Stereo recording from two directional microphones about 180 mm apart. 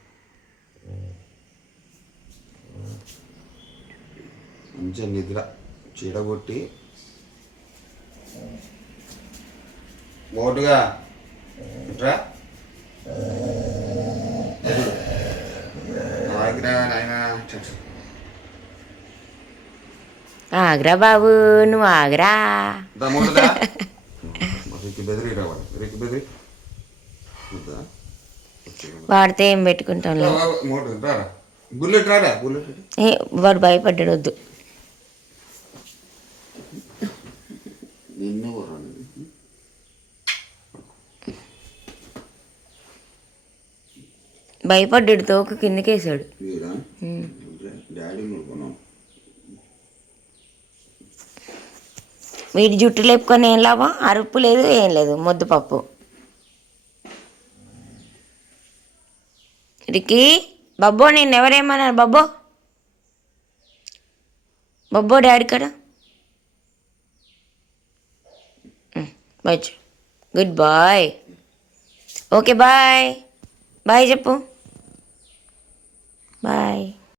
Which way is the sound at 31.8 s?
20° left (ahead or behind).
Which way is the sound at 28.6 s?
Centre (ahead or behind).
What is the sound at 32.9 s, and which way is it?
Speech, 5° right (ahead or behind).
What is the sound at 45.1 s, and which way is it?
A woman's voice, 10° left (ahead or behind).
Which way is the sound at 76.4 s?
10° right (ahead or behind).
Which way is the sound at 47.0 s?
15° left (ahead or behind).